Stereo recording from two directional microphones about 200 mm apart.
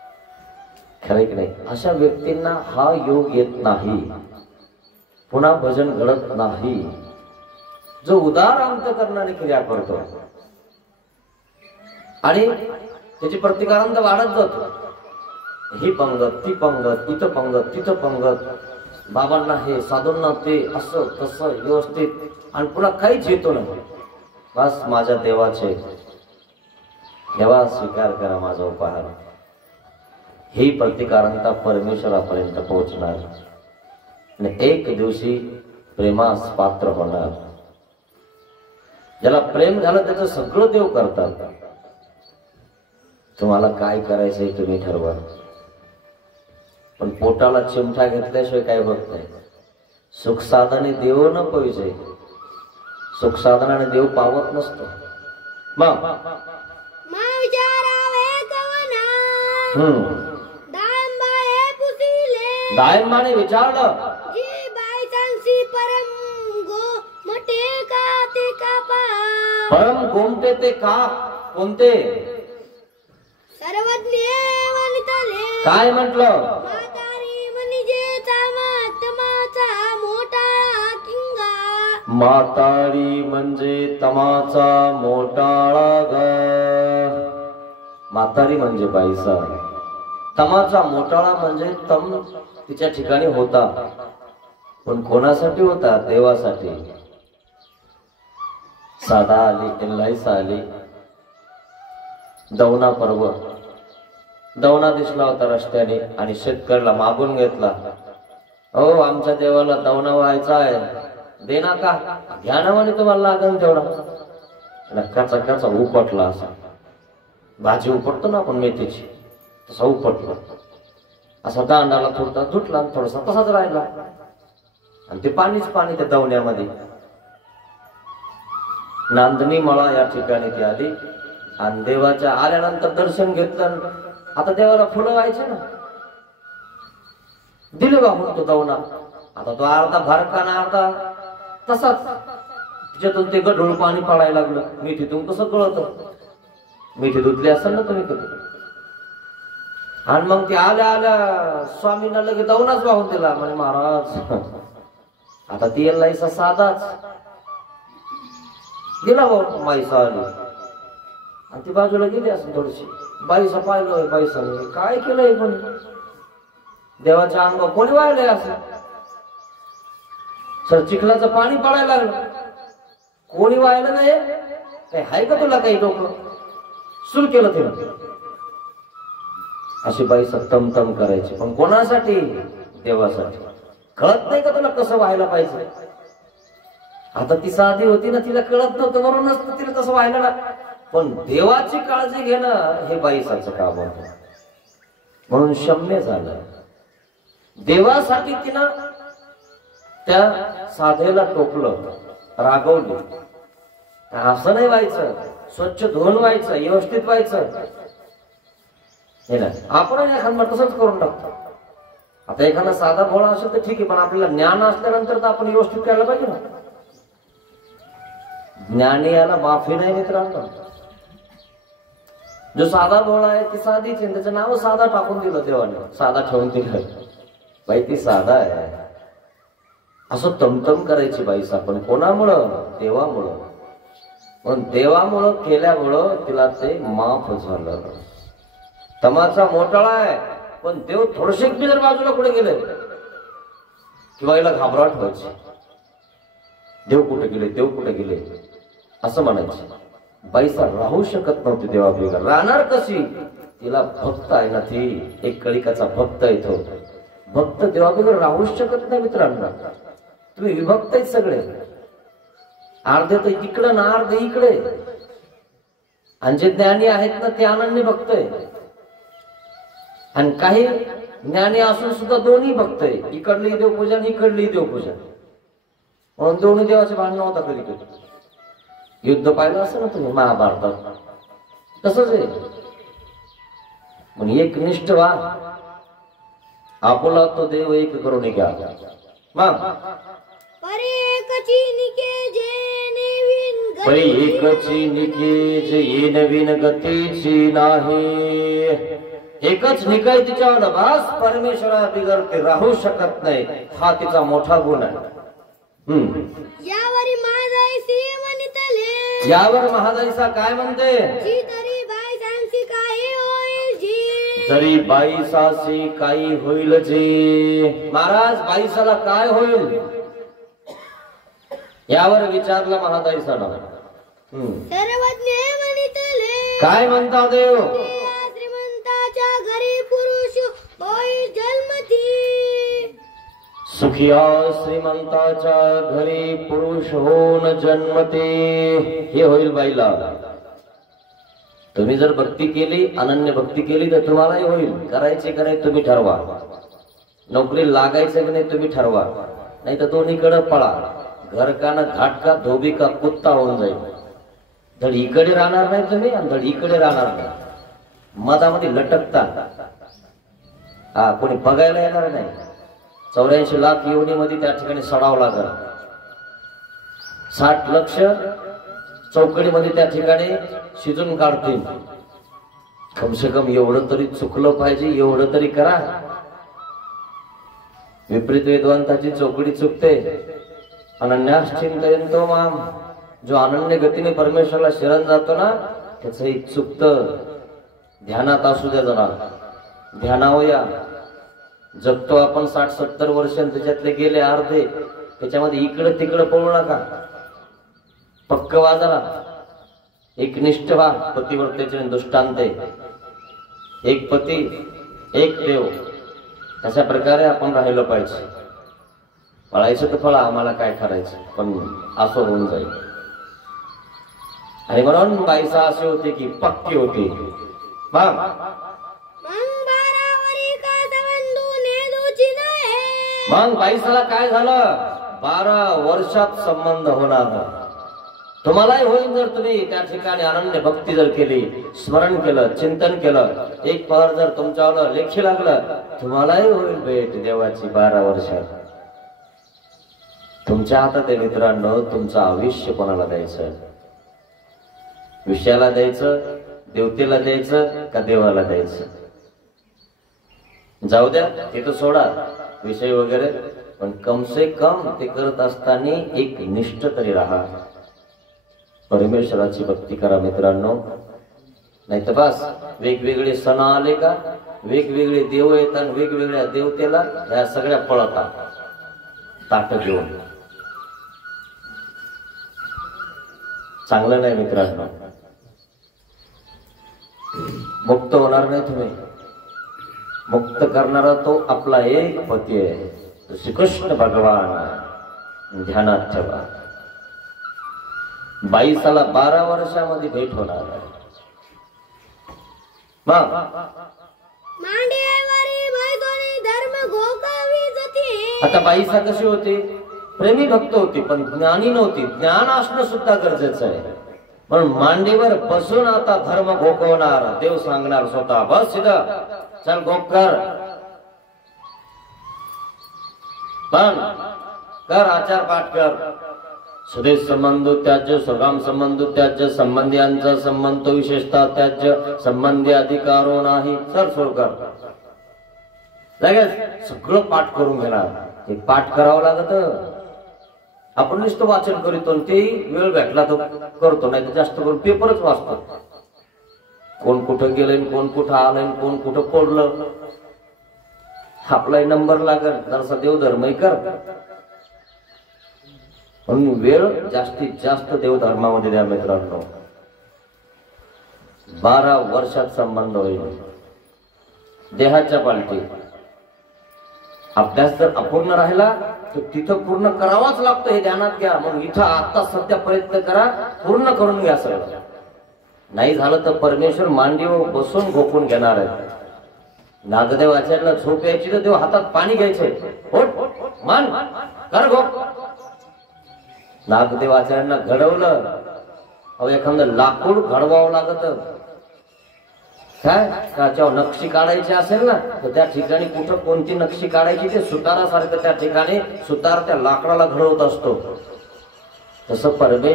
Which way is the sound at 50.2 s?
20° left (ahead or behind).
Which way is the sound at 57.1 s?
35° left (ahead or behind).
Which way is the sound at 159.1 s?
20° left (ahead or behind).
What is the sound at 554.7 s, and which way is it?
Speech, 20° left (ahead or behind).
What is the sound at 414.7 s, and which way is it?
A man's voice, 20° left (ahead or behind).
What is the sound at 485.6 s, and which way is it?
A man's voice, 20° left (ahead or behind).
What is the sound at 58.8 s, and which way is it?
Child singing, 35° left (ahead or behind).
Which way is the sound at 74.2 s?
40° left (ahead or behind).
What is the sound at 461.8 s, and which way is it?
Speech, 20° left (ahead or behind).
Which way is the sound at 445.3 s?
20° left (ahead or behind).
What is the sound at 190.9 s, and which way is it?
A man's voice, 20° left (ahead or behind).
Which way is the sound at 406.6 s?
20° left (ahead or behind).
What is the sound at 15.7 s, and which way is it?
Speech, 20° left (ahead or behind).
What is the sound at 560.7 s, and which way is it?
A man's voice, 20° left (ahead or behind).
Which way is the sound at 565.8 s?
20° left (ahead or behind).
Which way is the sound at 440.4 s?
20° left (ahead or behind).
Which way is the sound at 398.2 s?
20° left (ahead or behind).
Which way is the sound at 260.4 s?
20° left (ahead or behind).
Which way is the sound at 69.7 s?
20° left (ahead or behind).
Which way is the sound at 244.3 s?
20° left (ahead or behind).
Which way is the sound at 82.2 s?
20° left (ahead or behind).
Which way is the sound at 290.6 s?
35° left (ahead or behind).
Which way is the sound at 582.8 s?
20° left (ahead or behind).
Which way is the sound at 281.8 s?
20° left (ahead or behind).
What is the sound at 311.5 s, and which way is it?
Child singing, 40° left (ahead or behind).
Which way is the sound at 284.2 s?
20° left (ahead or behind).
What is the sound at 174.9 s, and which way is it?
A man's voice, 20° left (ahead or behind).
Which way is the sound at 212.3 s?
20° left (ahead or behind).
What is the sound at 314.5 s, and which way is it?
A man's voice, 20° left (ahead or behind).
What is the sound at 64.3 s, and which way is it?
Child singing, 35° left (ahead or behind).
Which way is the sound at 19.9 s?
20° left (ahead or behind).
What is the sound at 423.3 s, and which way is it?
A man's voice, 20° left (ahead or behind).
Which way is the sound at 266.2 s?
20° left (ahead or behind).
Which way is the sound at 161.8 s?
20° left (ahead or behind).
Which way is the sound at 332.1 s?
40° left (ahead or behind).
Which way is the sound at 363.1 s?
20° left (ahead or behind).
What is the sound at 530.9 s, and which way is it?
Mantra, 20° left (ahead or behind).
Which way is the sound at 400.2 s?
20° left (ahead or behind).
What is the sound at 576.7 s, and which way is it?
Speech, 20° left (ahead or behind).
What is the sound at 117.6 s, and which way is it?
A man's voice, 20° left (ahead or behind).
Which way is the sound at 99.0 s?
20° left (ahead or behind).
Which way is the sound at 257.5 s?
20° left (ahead or behind).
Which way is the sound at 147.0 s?
20° left (ahead or behind).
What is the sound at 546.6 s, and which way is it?
A man's voice, 20° left (ahead or behind).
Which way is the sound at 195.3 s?
20° left (ahead or behind).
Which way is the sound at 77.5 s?
35° left (ahead or behind).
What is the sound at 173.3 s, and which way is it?
A man's voice, 20° left (ahead or behind).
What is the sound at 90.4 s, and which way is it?
Mantra, 20° left (ahead or behind).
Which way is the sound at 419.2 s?
40° left (ahead or behind).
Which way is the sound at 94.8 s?
20° left (ahead or behind).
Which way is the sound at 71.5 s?
20° left (ahead or behind).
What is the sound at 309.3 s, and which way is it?
A man's voice, 20° left (ahead or behind).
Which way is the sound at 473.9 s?
20° left (ahead or behind).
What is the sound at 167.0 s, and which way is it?
A man's voice, 20° left (ahead or behind).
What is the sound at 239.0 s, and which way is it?
A man's voice, 20° left (ahead or behind).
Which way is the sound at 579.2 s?
20° left (ahead or behind).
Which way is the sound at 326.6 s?
20° left (ahead or behind).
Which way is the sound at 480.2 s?
20° left (ahead or behind).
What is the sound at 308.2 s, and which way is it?
Child singing, 35° left (ahead or behind).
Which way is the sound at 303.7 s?
20° left (ahead or behind).